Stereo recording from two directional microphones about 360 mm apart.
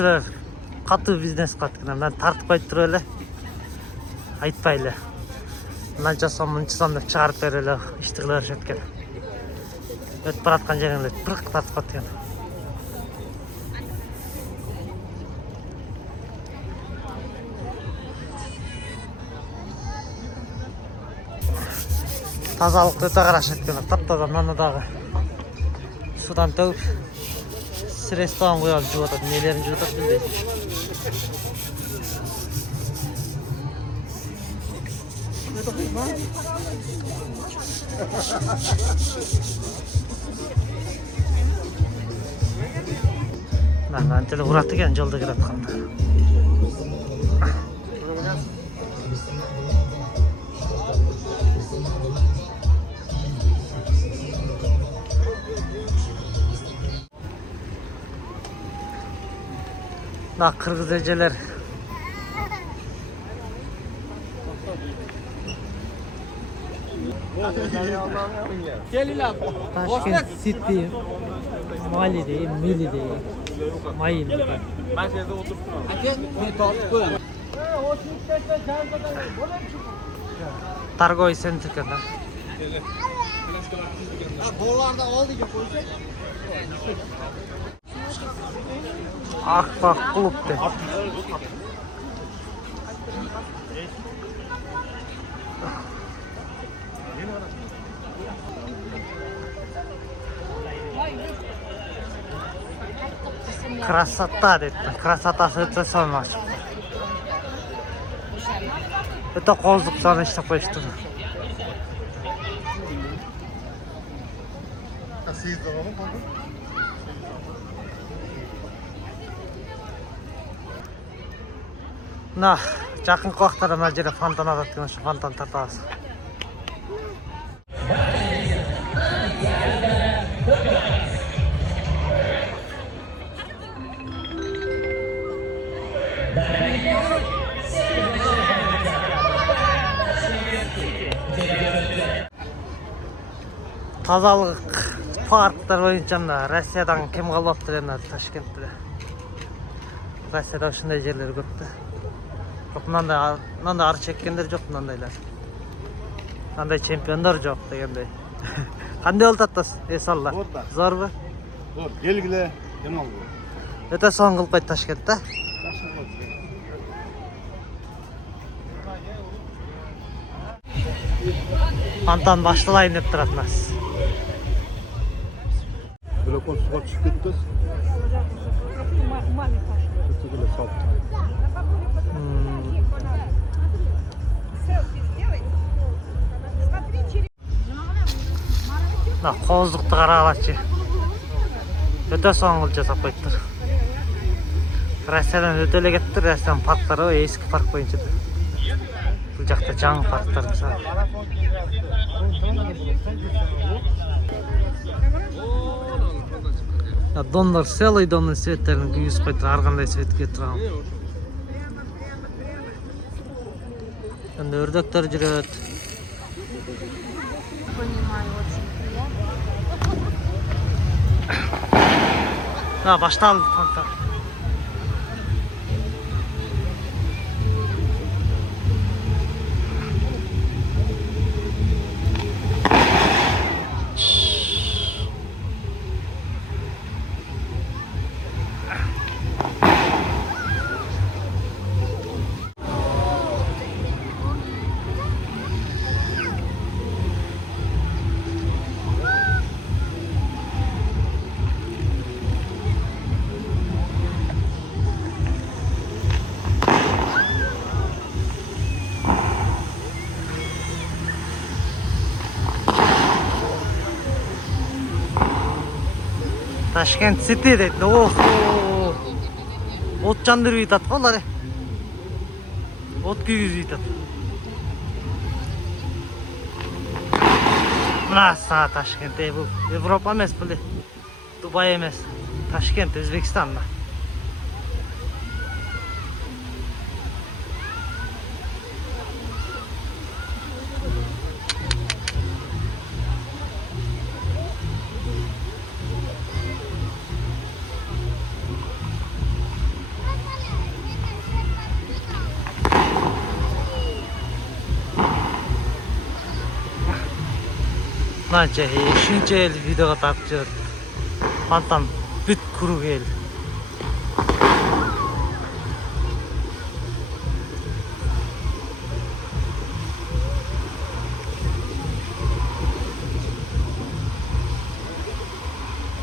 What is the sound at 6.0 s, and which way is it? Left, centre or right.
A man's voice, centre.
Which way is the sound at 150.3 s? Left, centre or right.
Centre.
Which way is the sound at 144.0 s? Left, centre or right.
Centre.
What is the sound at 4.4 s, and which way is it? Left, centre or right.
Speech, centre.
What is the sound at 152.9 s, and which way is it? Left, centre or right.
Speech, centre.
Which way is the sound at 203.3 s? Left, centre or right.
Right.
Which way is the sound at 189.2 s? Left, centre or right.
Centre.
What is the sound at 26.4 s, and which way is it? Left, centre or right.
Speech, centre.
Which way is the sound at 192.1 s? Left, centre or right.
Centre.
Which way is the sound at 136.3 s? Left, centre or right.
Centre.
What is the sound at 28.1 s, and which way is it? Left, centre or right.
Speech, centre.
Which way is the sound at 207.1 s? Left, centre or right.
Centre.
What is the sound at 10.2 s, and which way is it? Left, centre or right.
Speech, centre.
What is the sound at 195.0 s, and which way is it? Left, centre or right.
Speech, centre.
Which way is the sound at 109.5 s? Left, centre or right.
Centre.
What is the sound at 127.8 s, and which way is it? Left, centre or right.
Music, centre.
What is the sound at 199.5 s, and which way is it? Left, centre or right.
Speech, centre.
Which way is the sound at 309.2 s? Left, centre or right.
Centre.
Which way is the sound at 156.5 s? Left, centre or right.
Centre.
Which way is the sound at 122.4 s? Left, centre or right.
Centre.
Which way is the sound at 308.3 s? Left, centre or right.
Centre.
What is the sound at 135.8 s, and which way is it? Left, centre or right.
Music, centre.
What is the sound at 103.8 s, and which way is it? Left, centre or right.
A man's voice, centre.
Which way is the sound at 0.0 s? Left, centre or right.
Centre.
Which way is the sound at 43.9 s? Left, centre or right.
Centre.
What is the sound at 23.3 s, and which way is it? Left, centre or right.
A man's voice, centre.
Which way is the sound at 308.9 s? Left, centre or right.
Right.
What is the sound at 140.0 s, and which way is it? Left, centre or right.
Music, centre.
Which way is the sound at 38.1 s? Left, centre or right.
Centre.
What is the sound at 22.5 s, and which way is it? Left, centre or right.
A man's voice, centre.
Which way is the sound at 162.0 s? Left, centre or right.
Centre.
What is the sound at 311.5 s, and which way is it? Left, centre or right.
Speech, centre.